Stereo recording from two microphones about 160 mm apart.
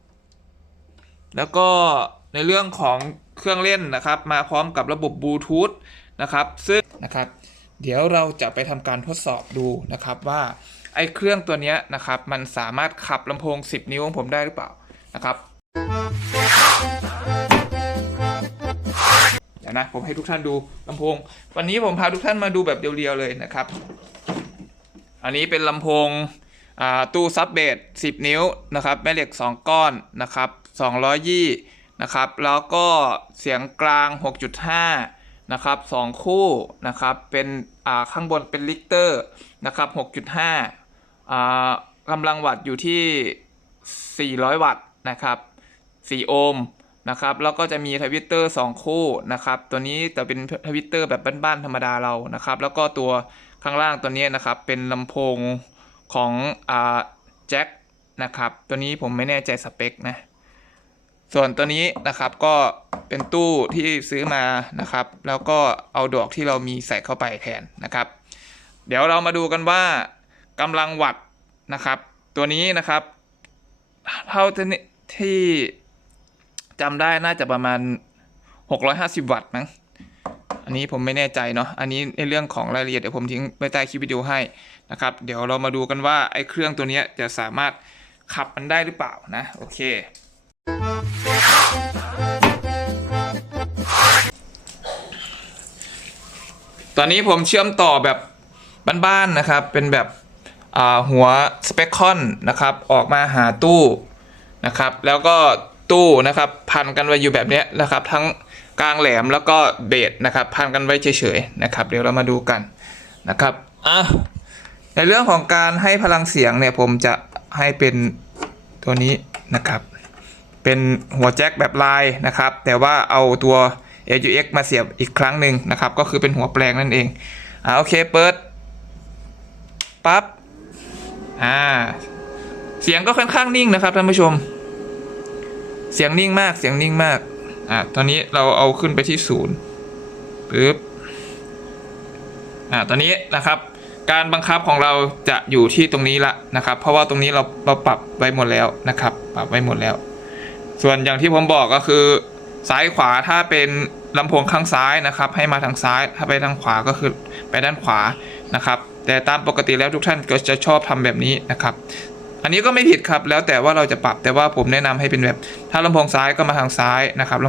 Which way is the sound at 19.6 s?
15° left (ahead or behind).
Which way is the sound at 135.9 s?
15° right (ahead or behind).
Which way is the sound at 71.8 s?
Centre (ahead or behind).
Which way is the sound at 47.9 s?
10° left (ahead or behind).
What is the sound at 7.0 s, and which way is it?
Speech, 65° right (ahead or behind).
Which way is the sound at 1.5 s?
30° right (ahead or behind).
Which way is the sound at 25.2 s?
Centre (ahead or behind).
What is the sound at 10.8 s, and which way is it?
Speech, 10° right (ahead or behind).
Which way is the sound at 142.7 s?
10° right (ahead or behind).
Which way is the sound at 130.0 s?
5° right (ahead or behind).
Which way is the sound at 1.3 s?
10° right (ahead or behind).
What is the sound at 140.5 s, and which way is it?
Hum, 10° right (ahead or behind).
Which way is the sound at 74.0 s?
5° right (ahead or behind).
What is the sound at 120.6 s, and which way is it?
Speech, 15° right (ahead or behind).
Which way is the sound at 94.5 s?
10° right (ahead or behind).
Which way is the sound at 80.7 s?
Centre (ahead or behind).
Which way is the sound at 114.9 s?
20° right (ahead or behind).